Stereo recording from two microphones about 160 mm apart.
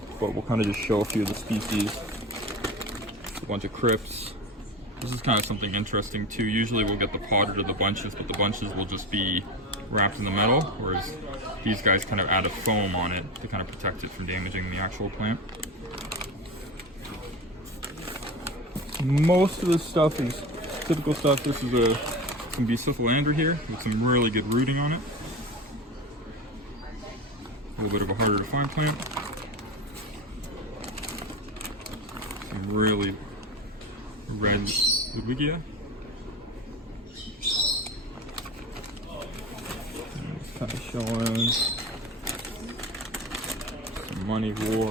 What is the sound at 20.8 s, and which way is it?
Speech, 40° right (ahead or behind).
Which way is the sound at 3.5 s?
50° right (ahead or behind).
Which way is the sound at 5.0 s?
40° right (ahead or behind).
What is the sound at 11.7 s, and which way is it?
Speech, 55° right (ahead or behind).